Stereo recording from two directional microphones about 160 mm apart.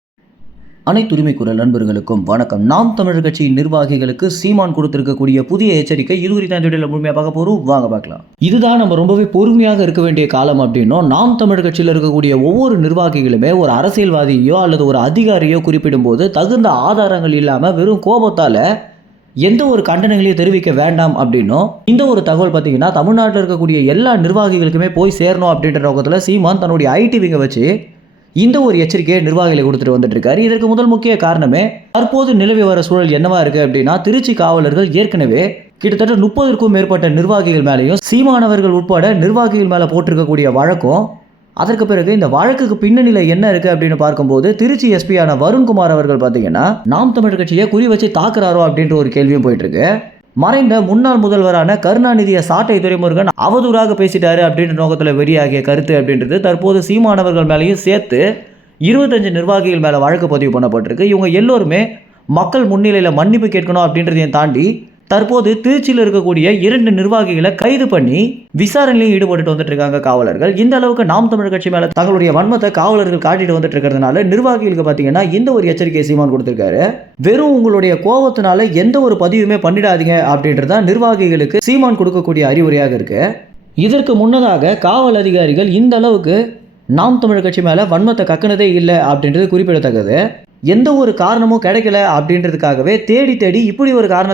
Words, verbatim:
அனைத்து உரிமை குரல் நண்பர்களுக்கும் வணக்கம். நாம் தமிழர் கட்சியின் நிர்வாகிகளுக்கு சீமான் கொடுத்திருக்கக்கூடிய புதிய எச்சரிக்கை, இது குறித்த இந்த வீடியோல முழுமையாக பார்க்க போறோம். வாங்க பார்க்கலாம். இதுதான் நம்ம ரொம்பவே பொறுமையாக இருக்க வேண்டிய காலம் அப்படின்னும், நாம் தமிழர் கட்சியில் இருக்கக்கூடிய ஒவ்வொரு நிர்வாகிகளுமே ஒரு அரசியல்வாதியோ அல்லது ஒரு அதிகாரியோ குறிப்பிடும் போது தகுந்த ஆதாரங்கள் இல்லாமல் வெறும் கோபத்தால எந்த ஒரு கண்டனங்களையும் தெரிவிக்க வேண்டாம் அப்படின்னும், இந்த ஒரு தகவல் பார்த்தீங்கன்னா தமிழ்நாட்டில் இருக்கக்கூடிய எல்லா நிர்வாகிகளுக்குமே போய் சேரணும் அப்படின்ற நோக்கத்தில் சீமான் தன்னுடைய ஐடி விங்க வச்சு இந்த ஒரு எச்சரிக்கையை நிர்வாகிகளை கொடுத்துட்டு வந்துட்டு இருக்காரு. இதற்கு முதல் முக்கிய காரணமே தற்போது நிலவி வர சூழல் என்னவா இருக்கு அப்படின்னா, திருச்சி காவலர்கள் ஏற்கனவே கிட்டத்தட்ட முப்பதுக்கும் மேற்பட்ட நிர்வாகிகள் மேலேயும் சீமானவர்கள் உட்பட நிர்வாகிகள் மேலே போட்டிருக்கக்கூடிய வழக்கம். அதற்கு பிறகு இந்த வழக்குக்கு பின்னணியில் என்ன இருக்கு அப்படின்னு பார்க்கும்போது, திருச்சி எஸ்பியான வருண்குமார் அவர்கள் பார்த்தீங்கன்னா நாம் தமிழர் கட்சியை குறி வச்சு தாக்குறாரோ அப்படின்ற ஒரு கேள்வியும் போயிட்டு இருக்கு. மறைந்த முன்னாள் முதல்வரான கருணாநிதியை சாட்டை துரைமுருகன் அவதூறாக பேசிட்டாரு அப்படின்ற நோக்கத்தில் வெளியாகிய கருத்து அப்படின்றது தற்போது சீமானவர்கள் மேலேயும் சேர்த்து இருபத்தஞ்சு நிர்வாகிகள் மேலே வழக்கு பதிவு பண்ணப்பட்டிருக்கு. இவங்க எல்லோருமே மக்கள் முன்னிலையில் மன்னிப்பு கேட்கணும் அப்படின்றதையும் தாண்டி தற்போது திருச்சியில் இருக்கக்கூடிய இரண்டு நிர்வாகிகளை கைது பண்ணி விசாரணையிலையும் ஈடுபட்டு வந்துட்டு இருக்காங்க காவலர்கள். இந்த அளவுக்கு நாம் தமிழர் கட்சி மேலே தங்களுடைய வன்மத்தை காவலர்கள் காட்டிட்டு வந்துட்டு இருக்கிறதுனால நிர்வாகிகளுக்கு பார்த்தீங்கன்னா இந்த ஒரு எச்சரிக்கை சீமான் கொடுத்திருக்காரு. வெறும் உங்களுடைய கோபத்தினால எந்த ஒரு பதிவுமே பண்ணிடாதீங்க அப்படின்றத நிர்வாகிகளுக்கு சீமான் கொடுக்கக்கூடிய அறிவுரையாக இருக்கு. இதற்கு முன்னதாக காவல் அதிகாரிகள் இந்த அளவுக்கு நாம் தமிழர் கட்சி மேலே வன்மத்தை கக்கினதே இல்லை அப்படின்றது குறிப்பிடத்தக்கது. எந்த ஒரு காரணமும் கிடைக்கல அப்படின்றதுக்காகவே தேடி தேடி இப்படி ஒரு காரணத்தை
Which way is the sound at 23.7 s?
30° right (ahead or behind).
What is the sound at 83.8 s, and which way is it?
Speech, 40° right (ahead or behind).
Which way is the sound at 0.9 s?
25° right (ahead or behind).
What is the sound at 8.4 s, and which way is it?
Speech, 45° right (ahead or behind).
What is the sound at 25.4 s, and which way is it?
Speech, 20° right (ahead or behind).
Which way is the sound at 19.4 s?
45° right (ahead or behind).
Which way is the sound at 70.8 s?
15° right (ahead or behind).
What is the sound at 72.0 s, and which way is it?
Speech, 25° right (ahead or behind).